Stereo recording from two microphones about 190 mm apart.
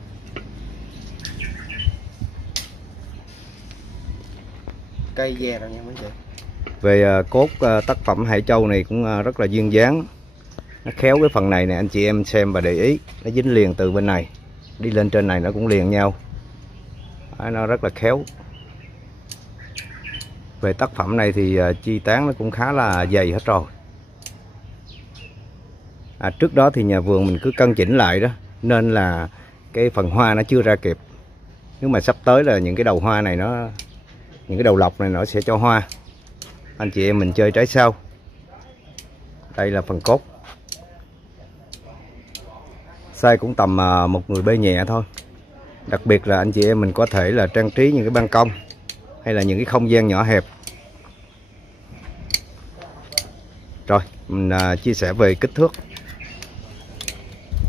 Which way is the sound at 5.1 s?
20° left (ahead or behind).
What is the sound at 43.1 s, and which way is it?
Speech, 15° left (ahead or behind).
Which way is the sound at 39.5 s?
10° left (ahead or behind).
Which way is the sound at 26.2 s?
10° left (ahead or behind).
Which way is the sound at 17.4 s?
5° left (ahead or behind).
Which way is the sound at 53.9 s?
5° left (ahead or behind).